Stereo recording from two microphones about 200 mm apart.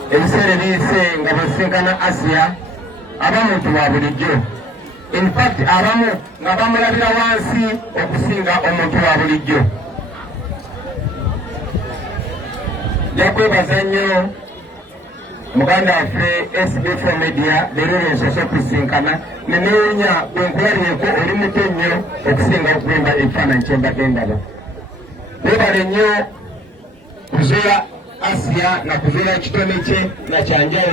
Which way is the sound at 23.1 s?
5° right (ahead or behind).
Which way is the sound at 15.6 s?
10° right (ahead or behind).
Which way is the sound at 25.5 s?
5° right (ahead or behind).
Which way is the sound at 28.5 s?
55° left (ahead or behind).